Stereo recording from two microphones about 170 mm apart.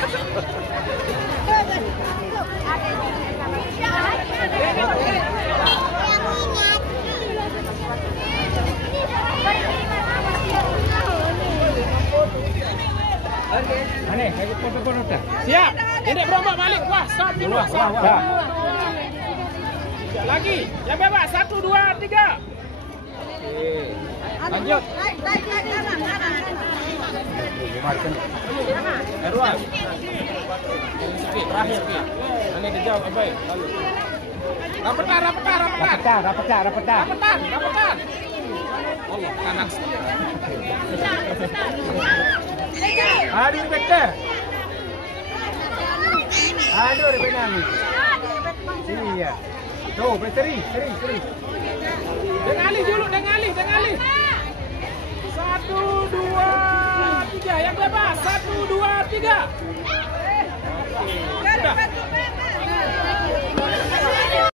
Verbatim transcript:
Aneh, lagi foto-foto dah. Siap. Ini berombak balik. Wah, stop dulu. Wah, wah, wah. Lagi. Yang bebas. Satu, dua, tiga. Oke. Lanjut. Erwan. Terakhir. Ini dijawab baik. Rapetan, rapetan, rapetan. Rapetan, rapetan, rapetan. Rapetan, rapetan. Allah, kanan. Aduh, better. Aduh, benar ni. Sini ya. Tuh, bateri, seri, seri. Dengan alih dulu, dengan alih, dengan alih. Satu, dua, tiga. Yang bebas. Satu, dua, tiga. Sudah.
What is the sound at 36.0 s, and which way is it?
Speech, 40° left (ahead or behind).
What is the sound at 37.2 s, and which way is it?
Speech, 30° right (ahead or behind).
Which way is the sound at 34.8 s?
35° right (ahead or behind).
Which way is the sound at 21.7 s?
60° right (ahead or behind).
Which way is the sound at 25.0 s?
25° left (ahead or behind).